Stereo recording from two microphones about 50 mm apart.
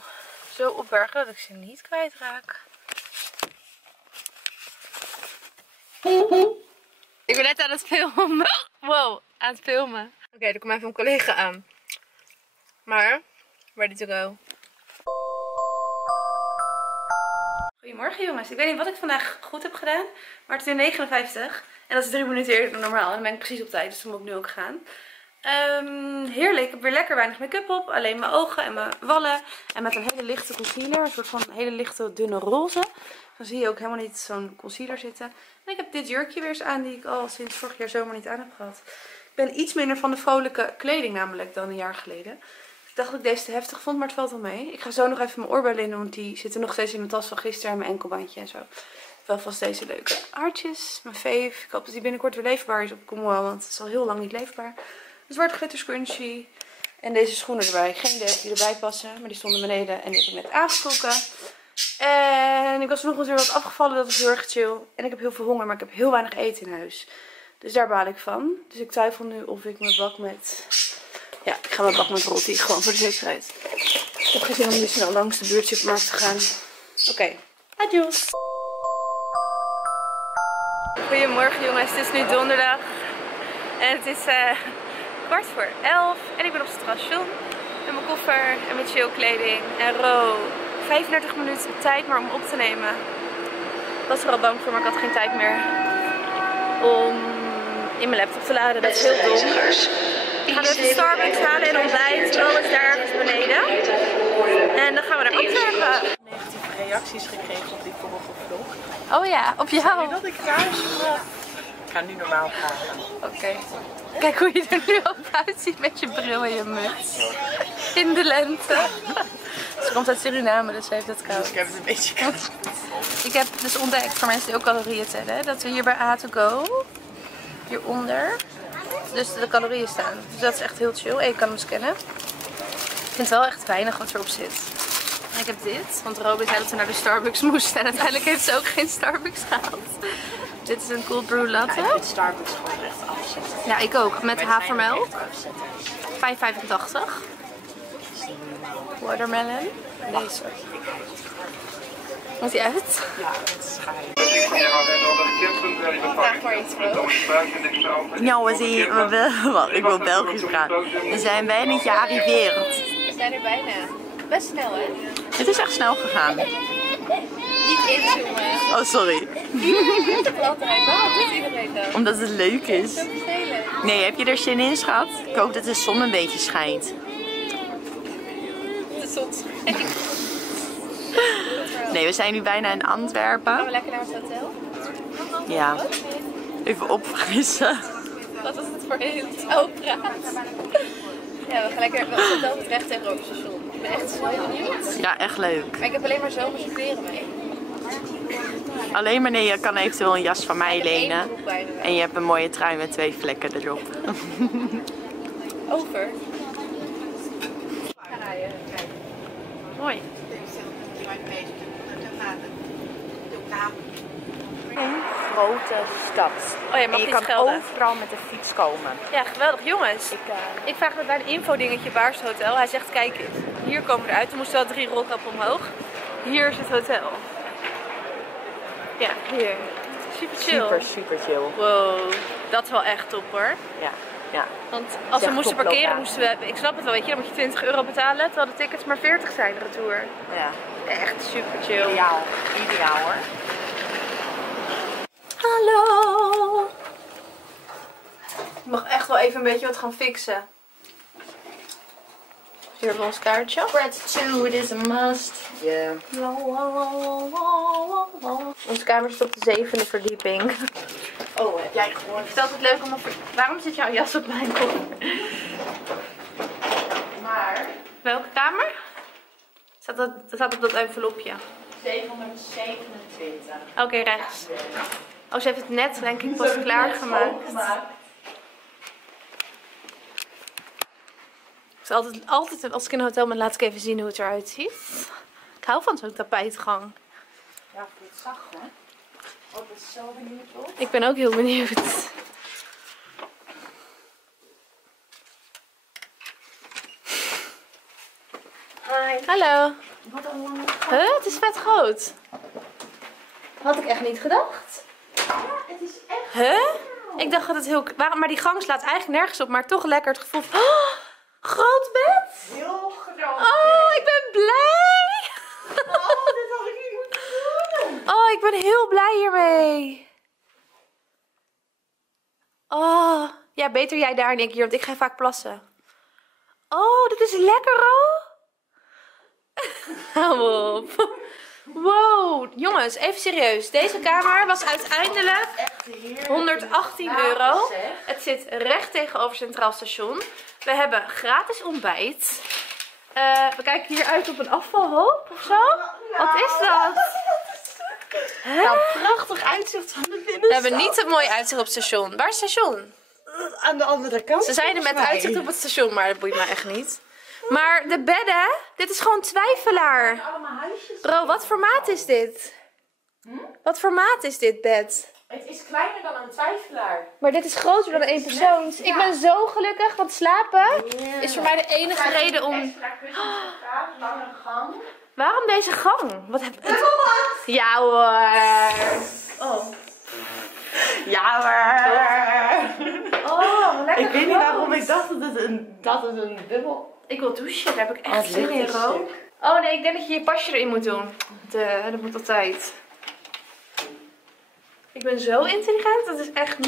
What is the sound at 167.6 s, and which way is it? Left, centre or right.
A child's voice, left.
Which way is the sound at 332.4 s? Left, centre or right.
Right.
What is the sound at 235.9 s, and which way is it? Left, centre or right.
Speech, left.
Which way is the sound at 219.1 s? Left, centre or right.
Centre.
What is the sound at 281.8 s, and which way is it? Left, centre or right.
A woman's voice, centre.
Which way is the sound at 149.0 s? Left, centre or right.
Centre.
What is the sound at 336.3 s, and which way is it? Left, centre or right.
A woman's voice, centre.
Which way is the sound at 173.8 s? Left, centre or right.
Centre.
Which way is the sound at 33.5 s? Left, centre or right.
Centre.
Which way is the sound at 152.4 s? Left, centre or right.
Centre.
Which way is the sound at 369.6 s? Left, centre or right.
Centre.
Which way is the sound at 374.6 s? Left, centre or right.
Left.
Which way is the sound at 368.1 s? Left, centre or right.
Right.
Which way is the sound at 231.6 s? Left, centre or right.
Left.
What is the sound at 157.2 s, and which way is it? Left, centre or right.
Speech, left.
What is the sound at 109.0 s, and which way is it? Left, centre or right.
A woman's voice, centre.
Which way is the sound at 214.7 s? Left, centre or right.
Left.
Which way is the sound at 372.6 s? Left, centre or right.
Left.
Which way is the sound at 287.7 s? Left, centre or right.
Left.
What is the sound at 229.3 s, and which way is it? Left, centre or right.
A woman's voice, left.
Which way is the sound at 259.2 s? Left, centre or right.
Left.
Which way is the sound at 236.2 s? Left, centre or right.
Centre.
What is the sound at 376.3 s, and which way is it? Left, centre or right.
A woman's voice, centre.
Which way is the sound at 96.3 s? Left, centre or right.
Left.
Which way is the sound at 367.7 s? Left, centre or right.
Right.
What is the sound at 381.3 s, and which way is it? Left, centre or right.
A woman's voice, centre.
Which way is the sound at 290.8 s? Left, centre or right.
Centre.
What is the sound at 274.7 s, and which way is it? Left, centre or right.
Speech, centre.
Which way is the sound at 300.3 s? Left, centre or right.
Left.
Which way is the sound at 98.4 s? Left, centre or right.
Centre.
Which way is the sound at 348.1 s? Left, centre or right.
Left.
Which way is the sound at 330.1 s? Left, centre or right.
Centre.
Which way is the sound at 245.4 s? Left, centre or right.
Centre.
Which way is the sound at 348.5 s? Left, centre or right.
Left.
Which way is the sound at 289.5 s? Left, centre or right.
Centre.